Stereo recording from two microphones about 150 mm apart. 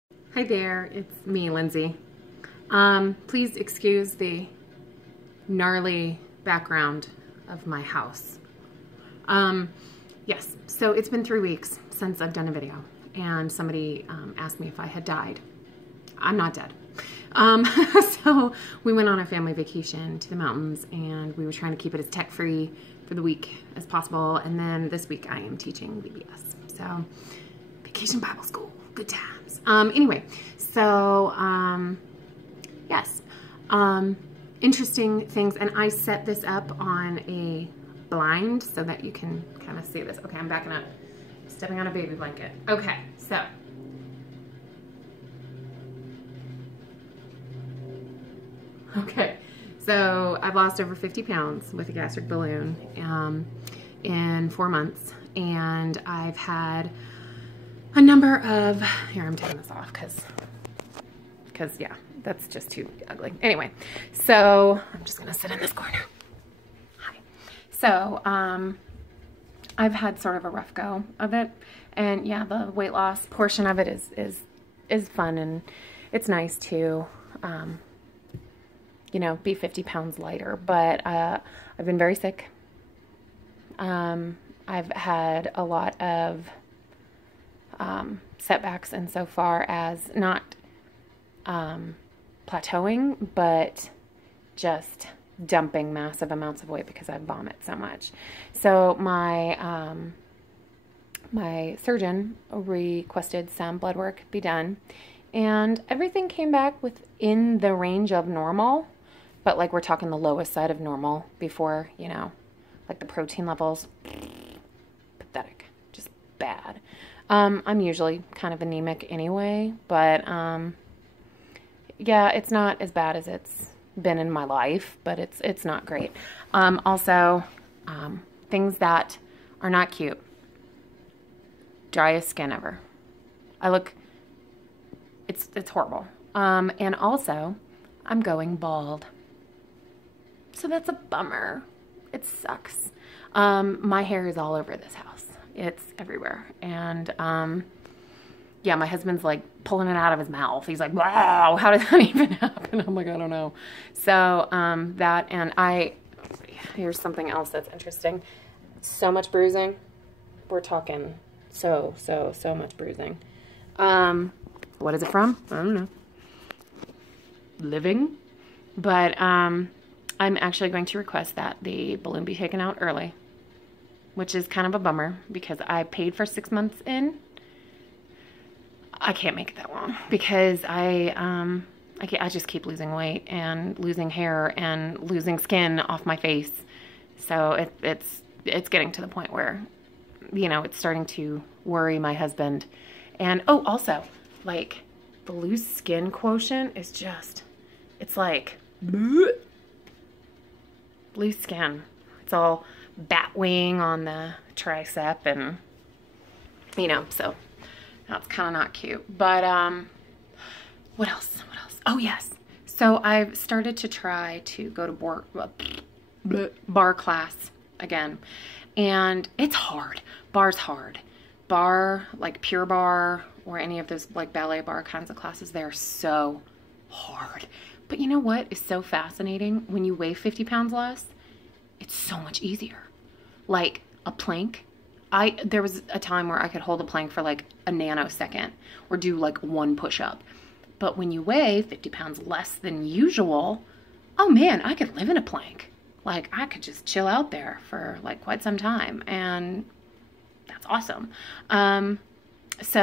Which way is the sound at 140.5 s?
Centre (ahead or behind).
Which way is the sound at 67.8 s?
Centre (ahead or behind).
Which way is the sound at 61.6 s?
10° right (ahead or behind).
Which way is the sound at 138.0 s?
Centre (ahead or behind).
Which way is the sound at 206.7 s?
Centre (ahead or behind).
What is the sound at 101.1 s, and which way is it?
A woman's voice, 10° right (ahead or behind).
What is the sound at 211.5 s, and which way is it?
A woman's voice, 10° right (ahead or behind).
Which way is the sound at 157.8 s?
20° right (ahead or behind).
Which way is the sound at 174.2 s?
5° right (ahead or behind).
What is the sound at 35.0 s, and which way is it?
A woman's voice, 20° right (ahead or behind).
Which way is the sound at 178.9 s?
10° right (ahead or behind).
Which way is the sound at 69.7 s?
Centre (ahead or behind).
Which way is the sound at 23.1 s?
25° right (ahead or behind).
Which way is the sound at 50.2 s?
20° right (ahead or behind).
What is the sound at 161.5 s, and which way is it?
Speech, 35° right (ahead or behind).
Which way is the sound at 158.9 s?
30° right (ahead or behind).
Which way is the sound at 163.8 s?
20° right (ahead or behind).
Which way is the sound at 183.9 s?
5° right (ahead or behind).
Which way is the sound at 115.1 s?
5° right (ahead or behind).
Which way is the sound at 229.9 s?
Centre (ahead or behind).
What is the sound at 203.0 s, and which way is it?
Speech, centre (ahead or behind).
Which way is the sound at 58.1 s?
10° left (ahead or behind).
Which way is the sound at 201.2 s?
10° right (ahead or behind).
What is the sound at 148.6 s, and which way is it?
A woman's voice, centre (ahead or behind).